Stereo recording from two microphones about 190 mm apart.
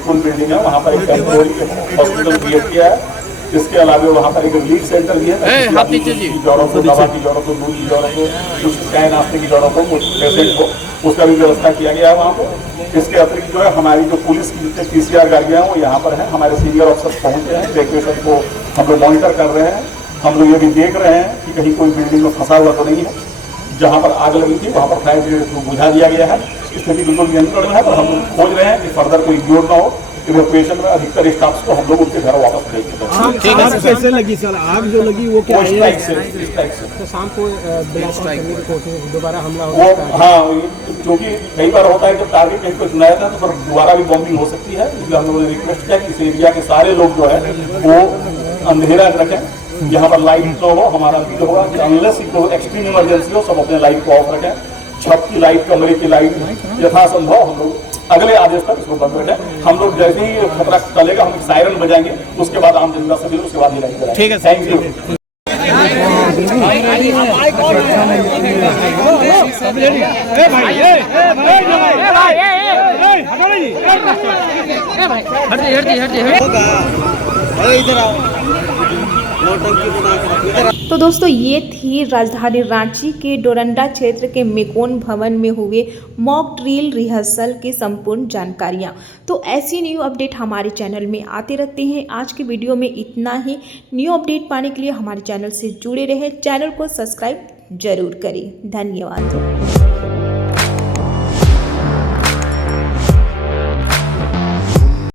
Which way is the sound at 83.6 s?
10° right (ahead or behind).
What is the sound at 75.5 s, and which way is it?
Speech, 10° left (ahead or behind).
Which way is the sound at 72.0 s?
10° right (ahead or behind).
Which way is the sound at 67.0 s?
35° left (ahead or behind).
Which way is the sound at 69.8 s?
45° right (ahead or behind).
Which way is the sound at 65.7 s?
60° left (ahead or behind).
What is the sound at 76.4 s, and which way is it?
Speech, 40° left (ahead or behind).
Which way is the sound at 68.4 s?
55° left (ahead or behind).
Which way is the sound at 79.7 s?
35° left (ahead or behind).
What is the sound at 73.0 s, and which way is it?
Speech, 40° right (ahead or behind).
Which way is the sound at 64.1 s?
40° left (ahead or behind).